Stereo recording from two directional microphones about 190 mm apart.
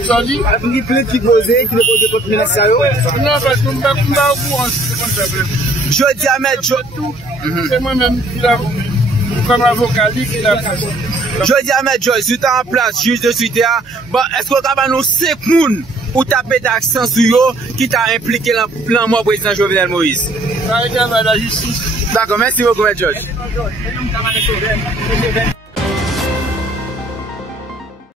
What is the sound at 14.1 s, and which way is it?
Speech, centre (ahead or behind).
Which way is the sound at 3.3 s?
Centre (ahead or behind).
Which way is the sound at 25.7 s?
Centre (ahead or behind).